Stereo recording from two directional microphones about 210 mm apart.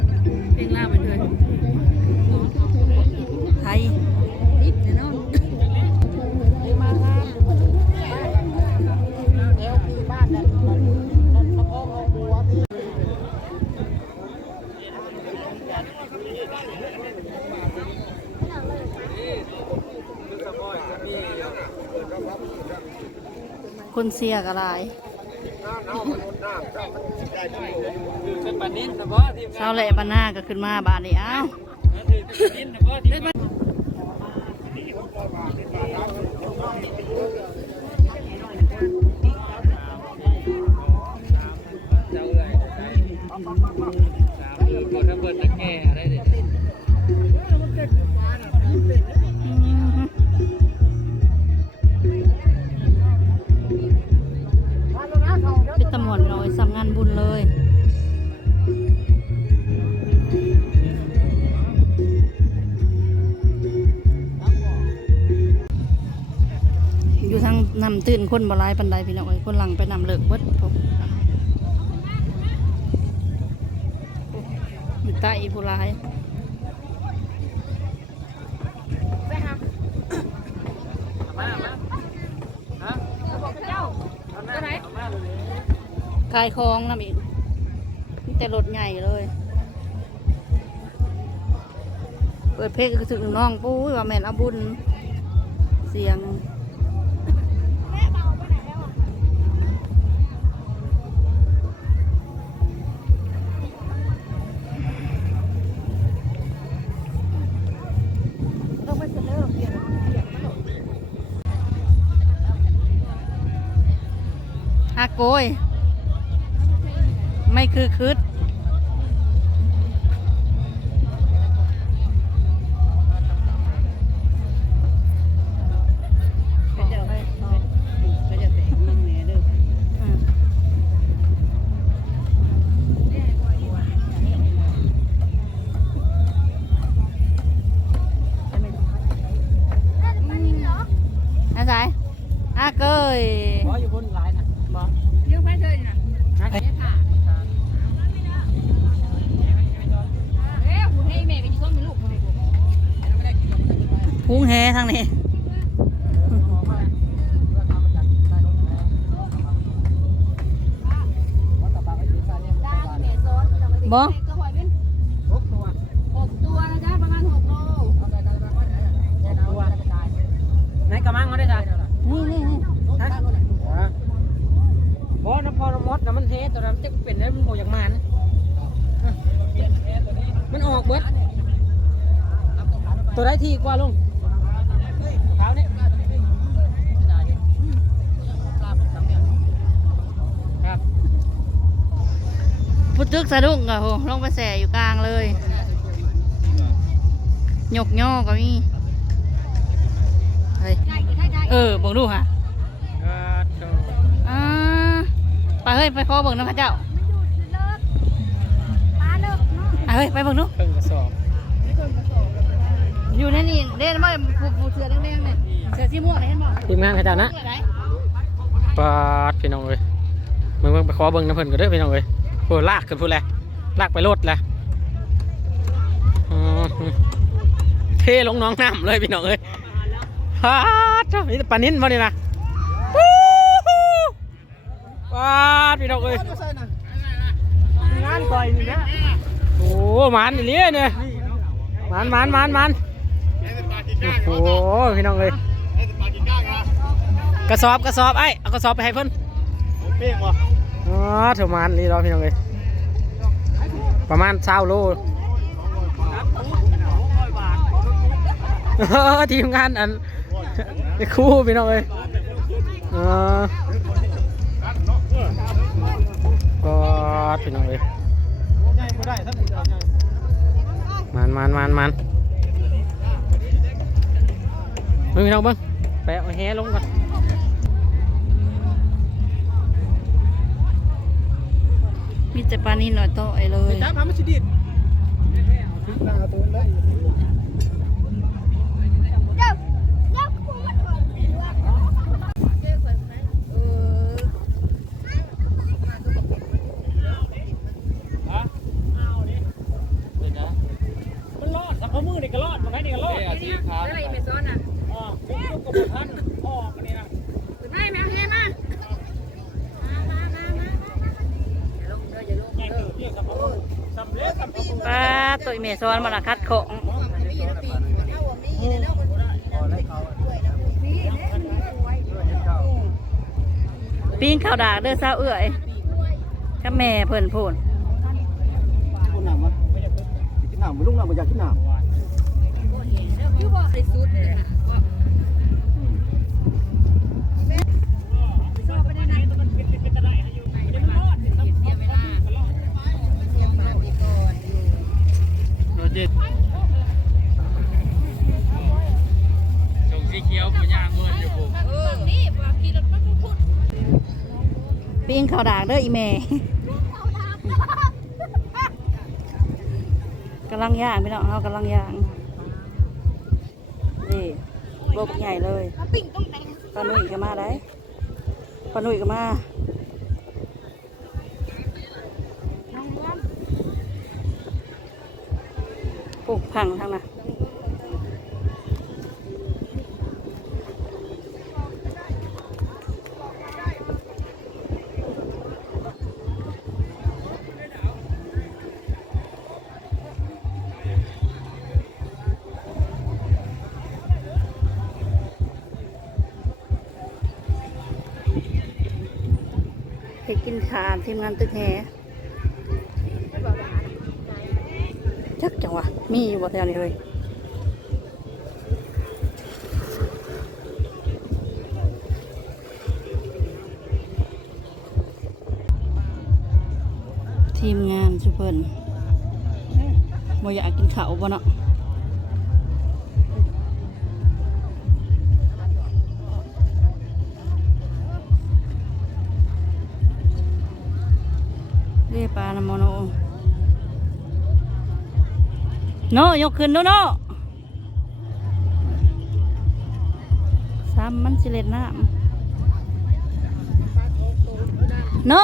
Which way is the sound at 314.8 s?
5° right (ahead or behind).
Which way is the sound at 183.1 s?
15° left (ahead or behind).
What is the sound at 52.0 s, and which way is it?
Music, 55° left (ahead or behind).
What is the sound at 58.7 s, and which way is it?
Music, 40° left (ahead or behind).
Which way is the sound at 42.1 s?
45° left (ahead or behind).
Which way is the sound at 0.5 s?
60° left (ahead or behind).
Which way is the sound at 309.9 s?
55° right (ahead or behind).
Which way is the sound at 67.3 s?
40° right (ahead or behind).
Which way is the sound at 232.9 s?
Centre (ahead or behind).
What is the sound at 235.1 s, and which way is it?
Speech, centre (ahead or behind).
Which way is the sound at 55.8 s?
25° left (ahead or behind).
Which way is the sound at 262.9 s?
15° right (ahead or behind).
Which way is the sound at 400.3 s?
15° right (ahead or behind).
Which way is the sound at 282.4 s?
5° right (ahead or behind).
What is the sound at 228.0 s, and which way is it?
Speech, centre (ahead or behind).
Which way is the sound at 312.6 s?
30° left (ahead or behind).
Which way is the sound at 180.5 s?
50° left (ahead or behind).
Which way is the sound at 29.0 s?
15° left (ahead or behind).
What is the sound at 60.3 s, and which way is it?
Music, 50° left (ahead or behind).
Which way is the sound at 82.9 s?
15° right (ahead or behind).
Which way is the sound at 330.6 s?
10° right (ahead or behind).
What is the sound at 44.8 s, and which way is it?
Music, 50° left (ahead or behind).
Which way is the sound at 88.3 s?
30° left (ahead or behind).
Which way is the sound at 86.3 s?
25° left (ahead or behind).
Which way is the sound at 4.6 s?
45° left (ahead or behind).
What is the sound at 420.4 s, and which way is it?
Speech, 25° right (ahead or behind).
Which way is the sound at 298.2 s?
30° right (ahead or behind).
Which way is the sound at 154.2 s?
15° right (ahead or behind).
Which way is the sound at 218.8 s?
Centre (ahead or behind).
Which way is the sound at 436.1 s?
5° right (ahead or behind).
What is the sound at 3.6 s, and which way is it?
Music, 10° left (ahead or behind).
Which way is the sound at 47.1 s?
50° left (ahead or behind).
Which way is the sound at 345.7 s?
35° left (ahead or behind).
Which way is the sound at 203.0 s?
25° left (ahead or behind).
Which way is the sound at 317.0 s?
50° right (ahead or behind).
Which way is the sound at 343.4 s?
60° right (ahead or behind).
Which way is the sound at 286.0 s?
45° left (ahead or behind).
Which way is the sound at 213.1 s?
25° right (ahead or behind).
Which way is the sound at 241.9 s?
15° right (ahead or behind).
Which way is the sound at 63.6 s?
55° left (ahead or behind).